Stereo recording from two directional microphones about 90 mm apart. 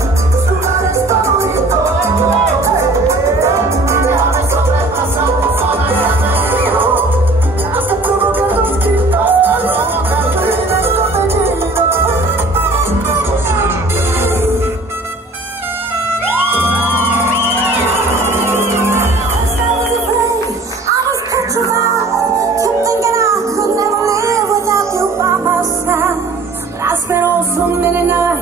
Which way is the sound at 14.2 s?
25° right (ahead or behind).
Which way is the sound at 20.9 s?
40° right (ahead or behind).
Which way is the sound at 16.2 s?
25° right (ahead or behind).